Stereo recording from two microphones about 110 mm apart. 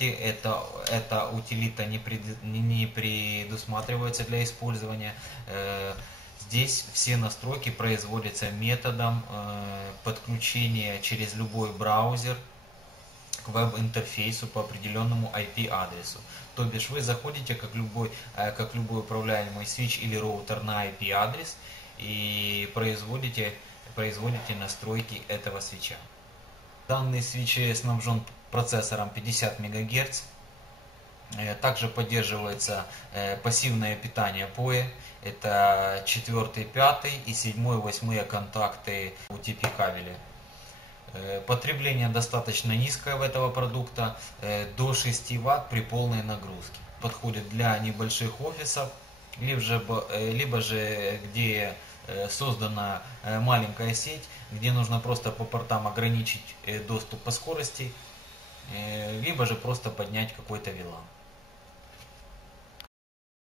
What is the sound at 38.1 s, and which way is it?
Speech, 25° left (ahead or behind).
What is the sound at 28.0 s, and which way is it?
Speech, 25° left (ahead or behind).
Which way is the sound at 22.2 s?
20° left (ahead or behind).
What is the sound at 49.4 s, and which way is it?
Speech, 20° left (ahead or behind).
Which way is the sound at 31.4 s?
25° left (ahead or behind).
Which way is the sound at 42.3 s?
25° left (ahead or behind).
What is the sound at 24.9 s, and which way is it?
Speech, 30° left (ahead or behind).